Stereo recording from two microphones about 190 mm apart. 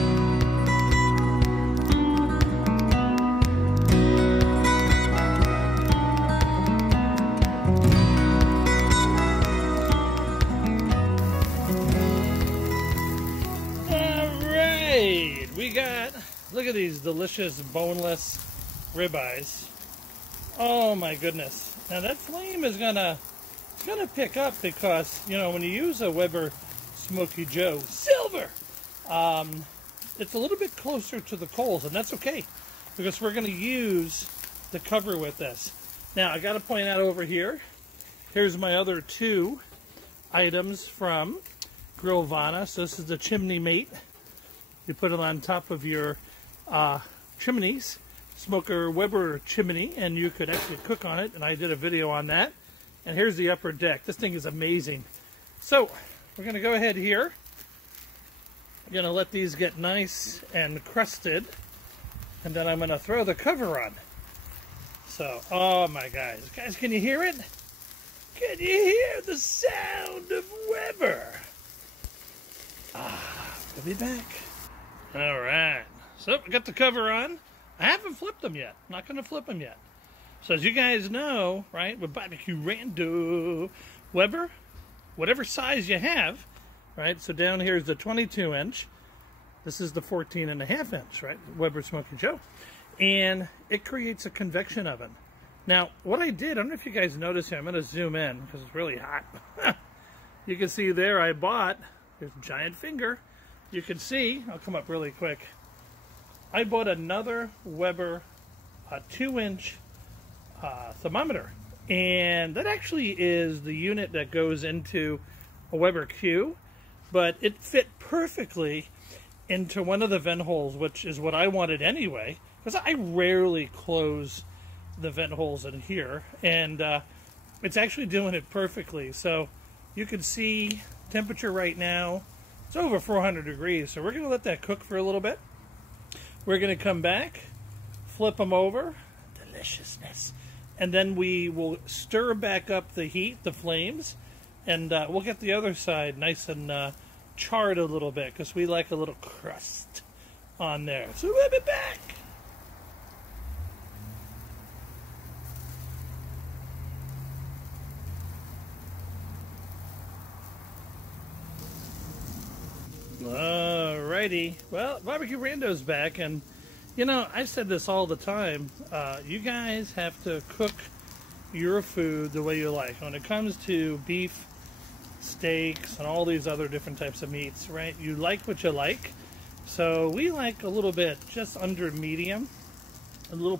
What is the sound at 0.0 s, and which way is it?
Music, centre (ahead or behind).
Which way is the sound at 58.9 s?
20° left (ahead or behind).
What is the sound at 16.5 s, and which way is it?
Speech, centre (ahead or behind).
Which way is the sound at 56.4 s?
15° left (ahead or behind).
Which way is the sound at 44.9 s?
20° left (ahead or behind).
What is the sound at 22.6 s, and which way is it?
Speech, 5° right (ahead or behind).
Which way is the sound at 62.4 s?
15° left (ahead or behind).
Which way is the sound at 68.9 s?
5° right (ahead or behind).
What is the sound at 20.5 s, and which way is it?
Speech, 5° right (ahead or behind).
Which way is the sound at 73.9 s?
5° right (ahead or behind).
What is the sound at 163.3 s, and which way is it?
Speech, 10° right (ahead or behind).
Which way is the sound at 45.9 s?
20° left (ahead or behind).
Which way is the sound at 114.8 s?
10° left (ahead or behind).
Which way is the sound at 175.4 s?
5° right (ahead or behind).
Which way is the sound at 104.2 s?
15° right (ahead or behind).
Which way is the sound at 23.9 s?
5° right (ahead or behind).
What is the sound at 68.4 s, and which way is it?
Speech, 5° right (ahead or behind).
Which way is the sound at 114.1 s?
5° left (ahead or behind).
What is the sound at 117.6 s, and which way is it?
Speech, 10° right (ahead or behind).